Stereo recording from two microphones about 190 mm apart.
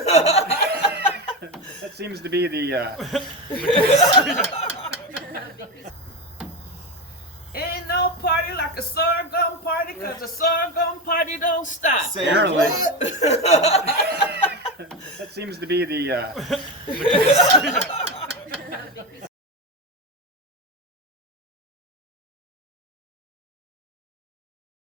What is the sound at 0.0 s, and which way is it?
Snicker, 35° left (ahead or behind).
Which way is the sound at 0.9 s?
60° right (ahead or behind).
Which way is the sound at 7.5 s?
55° left (ahead or behind).